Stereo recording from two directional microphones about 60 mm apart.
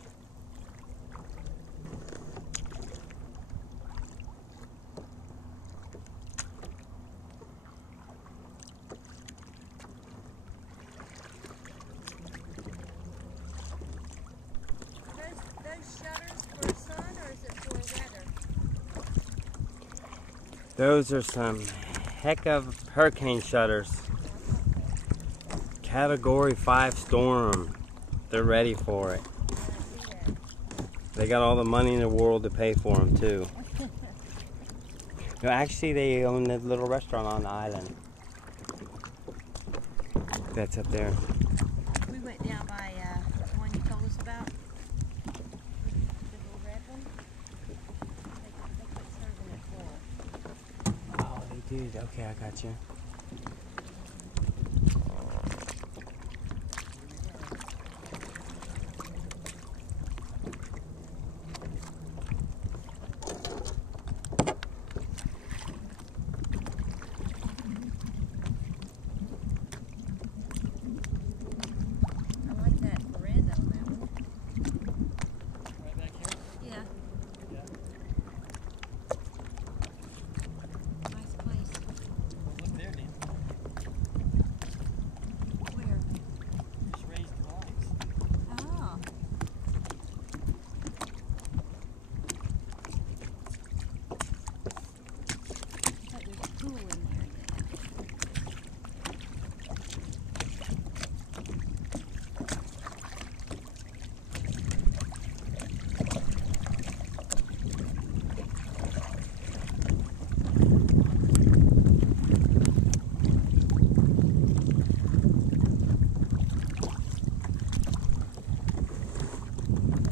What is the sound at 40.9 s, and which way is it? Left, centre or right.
Speech, left.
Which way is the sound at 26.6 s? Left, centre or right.
Centre.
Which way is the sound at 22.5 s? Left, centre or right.
Centre.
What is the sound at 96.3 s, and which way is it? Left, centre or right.
Boat, centre.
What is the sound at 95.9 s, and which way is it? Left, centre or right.
Rowboat, centre.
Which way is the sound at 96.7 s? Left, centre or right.
Centre.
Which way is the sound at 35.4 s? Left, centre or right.
Centre.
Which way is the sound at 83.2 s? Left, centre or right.
Centre.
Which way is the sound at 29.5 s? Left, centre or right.
Centre.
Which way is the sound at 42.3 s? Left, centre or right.
Centre.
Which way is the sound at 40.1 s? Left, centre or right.
Left.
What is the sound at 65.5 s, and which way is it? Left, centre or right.
Boat, centre.